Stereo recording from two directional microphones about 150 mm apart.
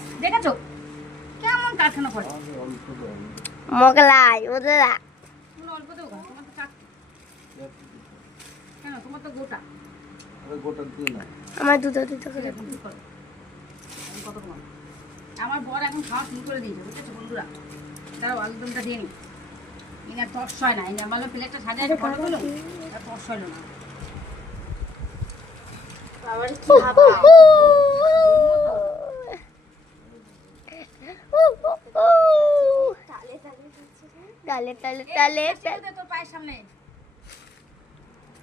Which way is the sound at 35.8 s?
20° right (ahead or behind).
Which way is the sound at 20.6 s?
25° right (ahead or behind).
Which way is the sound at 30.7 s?
20° left (ahead or behind).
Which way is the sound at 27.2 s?
30° left (ahead or behind).